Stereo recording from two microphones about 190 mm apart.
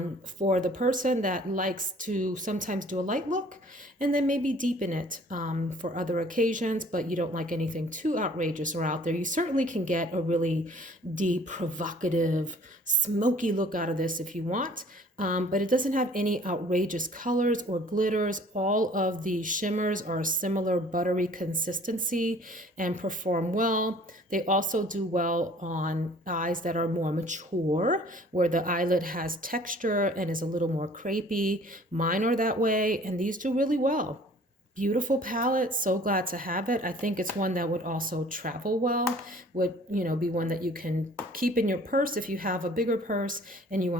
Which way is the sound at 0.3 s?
40° right (ahead or behind).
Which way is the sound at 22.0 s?
45° right (ahead or behind).